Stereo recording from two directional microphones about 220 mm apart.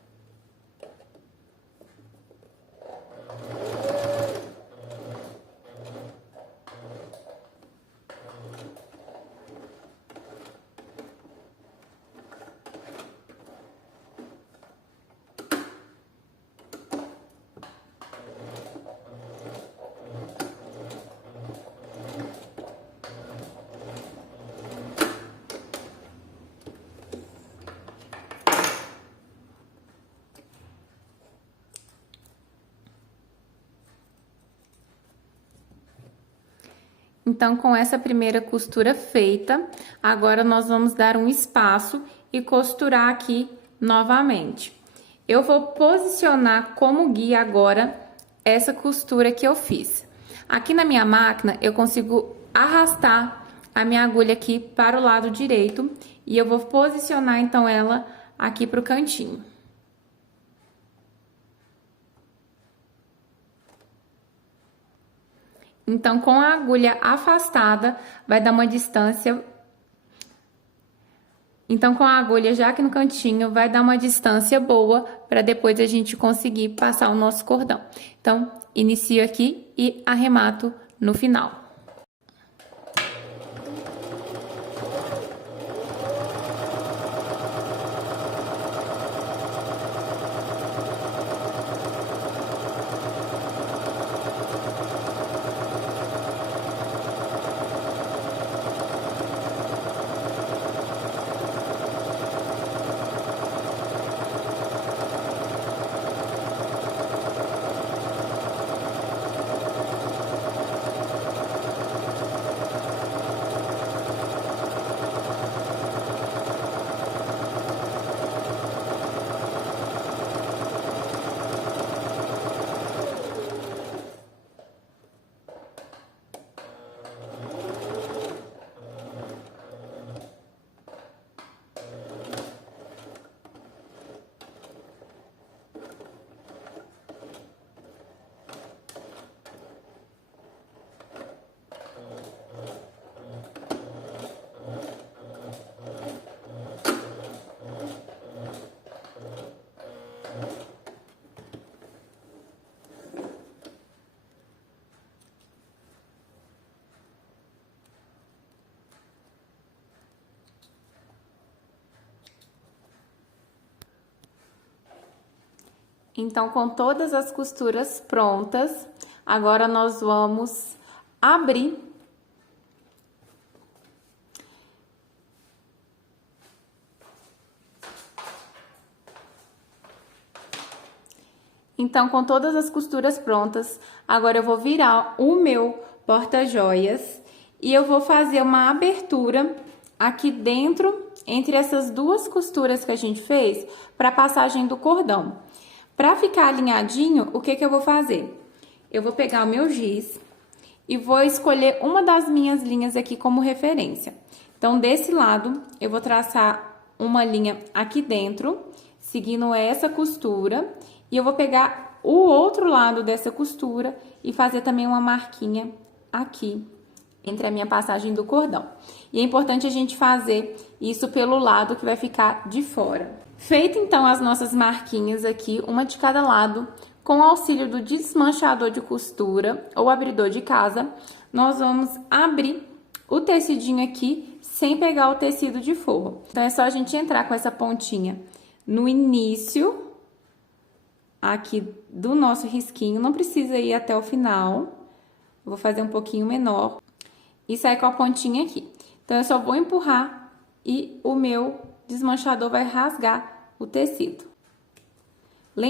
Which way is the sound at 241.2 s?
30° left (ahead or behind).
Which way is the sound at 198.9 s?
50° left (ahead or behind).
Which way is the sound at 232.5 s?
25° left (ahead or behind).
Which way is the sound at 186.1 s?
40° left (ahead or behind).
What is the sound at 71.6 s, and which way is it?
A woman's voice, 55° right (ahead or behind).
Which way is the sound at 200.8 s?
35° left (ahead or behind).